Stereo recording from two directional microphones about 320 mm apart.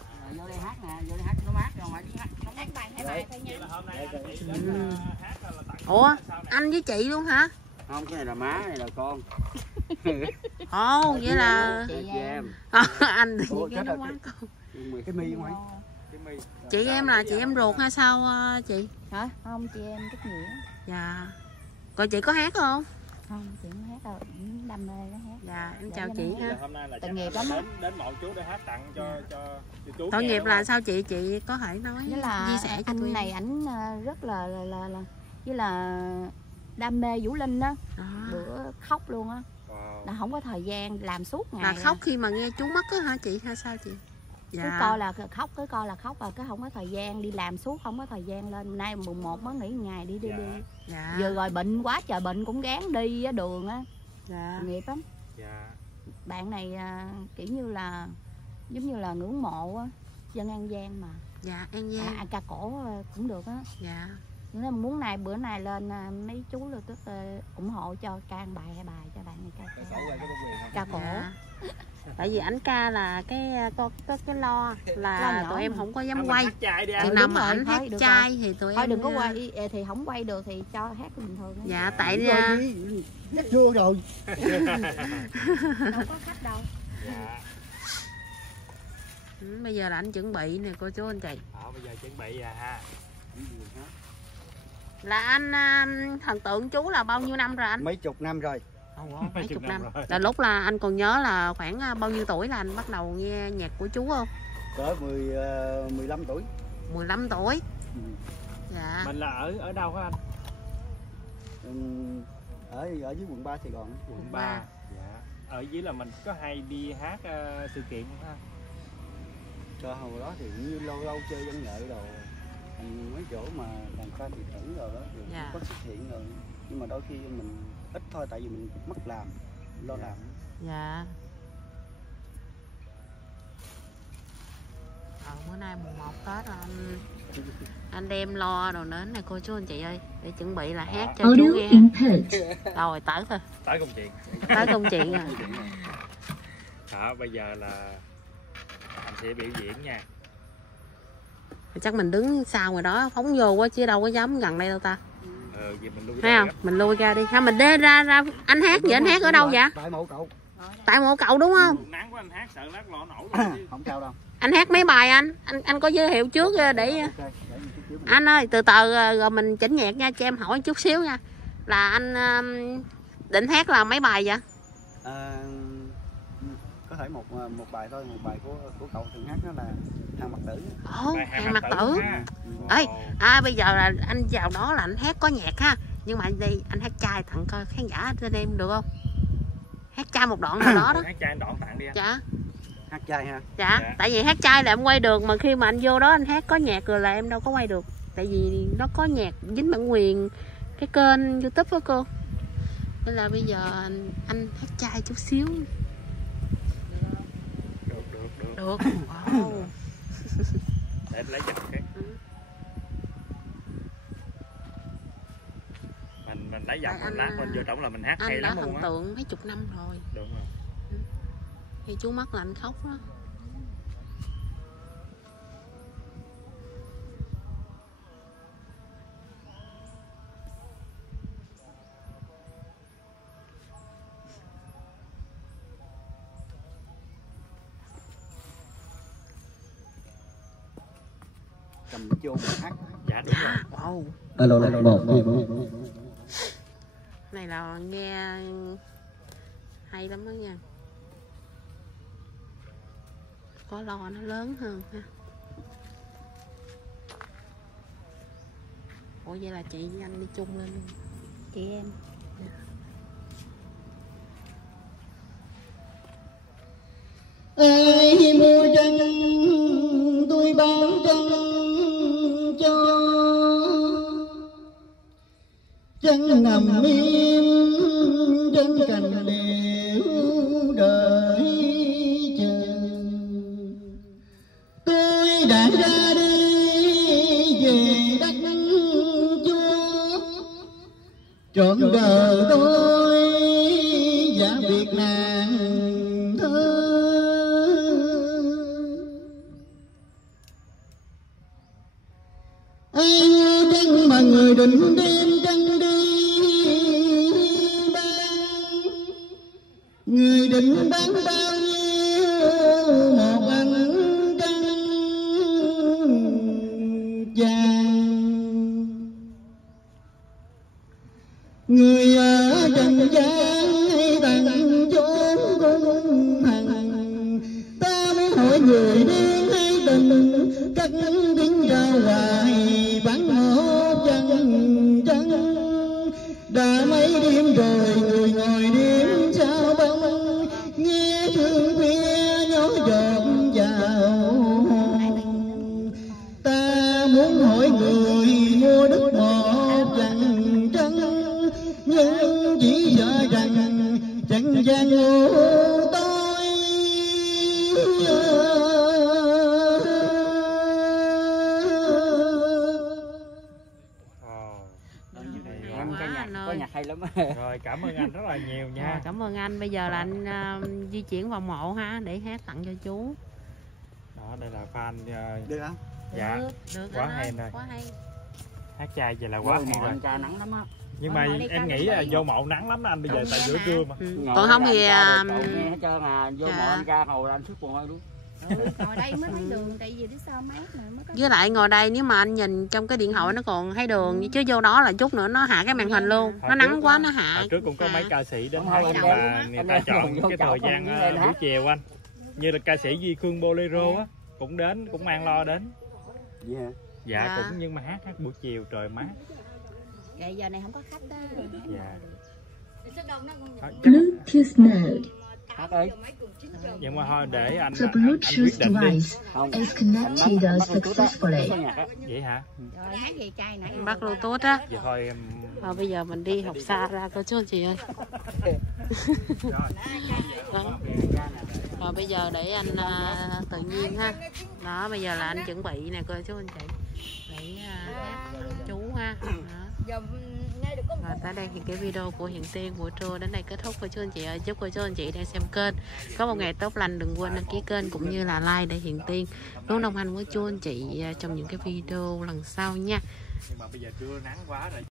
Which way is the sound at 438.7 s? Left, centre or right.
Centre.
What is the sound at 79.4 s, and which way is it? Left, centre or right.
Speech, centre.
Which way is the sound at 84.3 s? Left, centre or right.
Centre.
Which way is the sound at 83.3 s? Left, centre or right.
Right.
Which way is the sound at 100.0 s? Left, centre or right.
Centre.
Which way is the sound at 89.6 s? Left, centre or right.
Centre.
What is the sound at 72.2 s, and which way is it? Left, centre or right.
Speech, centre.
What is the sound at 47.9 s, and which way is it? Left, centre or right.
A woman's voice, centre.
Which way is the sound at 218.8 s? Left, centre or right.
Centre.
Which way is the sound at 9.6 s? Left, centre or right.
Centre.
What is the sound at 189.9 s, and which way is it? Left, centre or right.
A woman's voice, centre.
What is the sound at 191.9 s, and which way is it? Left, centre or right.
Speech, centre.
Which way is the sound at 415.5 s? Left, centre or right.
Right.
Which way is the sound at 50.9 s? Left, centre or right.
Centre.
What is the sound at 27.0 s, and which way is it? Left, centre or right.
Speech, centre.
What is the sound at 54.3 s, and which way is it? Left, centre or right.
Speech, centre.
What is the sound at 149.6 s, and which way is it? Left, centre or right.
Speech, left.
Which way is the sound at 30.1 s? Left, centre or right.
Centre.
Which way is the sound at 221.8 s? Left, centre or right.
Centre.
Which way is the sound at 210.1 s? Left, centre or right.
Centre.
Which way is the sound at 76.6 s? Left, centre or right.
Centre.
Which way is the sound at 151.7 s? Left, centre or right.
Centre.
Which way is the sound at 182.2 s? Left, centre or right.
Centre.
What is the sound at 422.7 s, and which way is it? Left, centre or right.
A woman's voice, right.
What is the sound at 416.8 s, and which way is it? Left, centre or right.
Speech, left.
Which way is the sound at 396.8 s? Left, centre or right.
Centre.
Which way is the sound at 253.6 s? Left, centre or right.
Centre.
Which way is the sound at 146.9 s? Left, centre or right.
Left.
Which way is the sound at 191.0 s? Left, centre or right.
Left.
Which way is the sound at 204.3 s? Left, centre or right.
Centre.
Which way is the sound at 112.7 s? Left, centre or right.
Centre.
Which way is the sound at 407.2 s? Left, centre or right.
Centre.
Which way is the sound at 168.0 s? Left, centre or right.
Centre.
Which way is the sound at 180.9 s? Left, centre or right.
Centre.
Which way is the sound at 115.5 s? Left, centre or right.
Left.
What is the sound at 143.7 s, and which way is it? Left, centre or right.
Speech, left.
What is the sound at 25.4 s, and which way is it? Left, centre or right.
Speech, centre.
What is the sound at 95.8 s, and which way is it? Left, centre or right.
A woman's voice, centre.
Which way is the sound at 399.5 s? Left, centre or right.
Left.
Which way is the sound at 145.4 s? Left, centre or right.
Centre.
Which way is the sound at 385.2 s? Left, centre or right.
Right.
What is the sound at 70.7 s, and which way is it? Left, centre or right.
Speech, centre.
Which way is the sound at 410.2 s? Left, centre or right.
Right.